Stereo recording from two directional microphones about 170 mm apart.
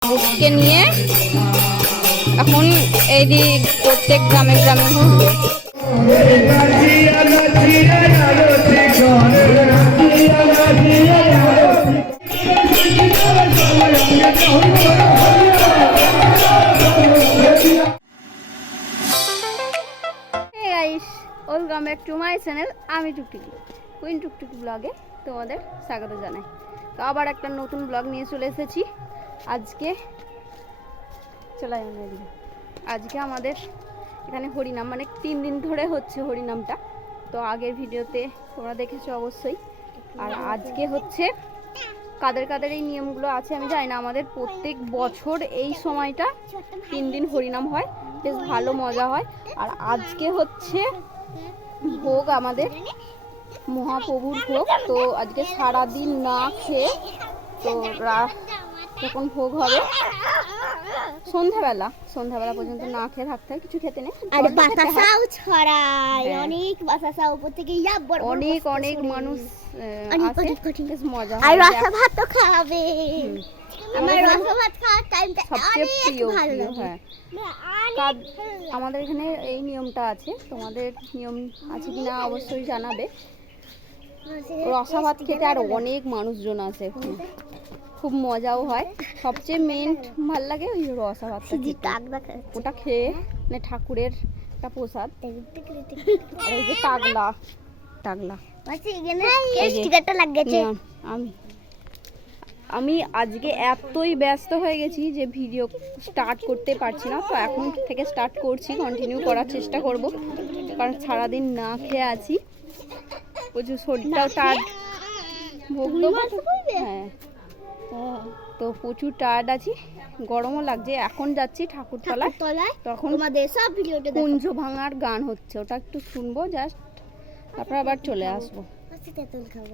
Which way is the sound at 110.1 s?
45° right (ahead or behind).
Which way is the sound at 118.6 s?
20° right (ahead or behind).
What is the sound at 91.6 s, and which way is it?
A woman's voice, 5° right (ahead or behind).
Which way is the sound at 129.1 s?
60° right (ahead or behind).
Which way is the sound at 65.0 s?
70° right (ahead or behind).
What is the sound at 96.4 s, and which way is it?
A woman's voice, 30° right (ahead or behind).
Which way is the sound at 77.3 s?
35° right (ahead or behind).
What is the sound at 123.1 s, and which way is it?
A child's voice, 55° right (ahead or behind).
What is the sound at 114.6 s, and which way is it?
Baby cry, 45° right (ahead or behind).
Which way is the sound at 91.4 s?
5° left (ahead or behind).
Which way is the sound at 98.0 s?
5° right (ahead or behind).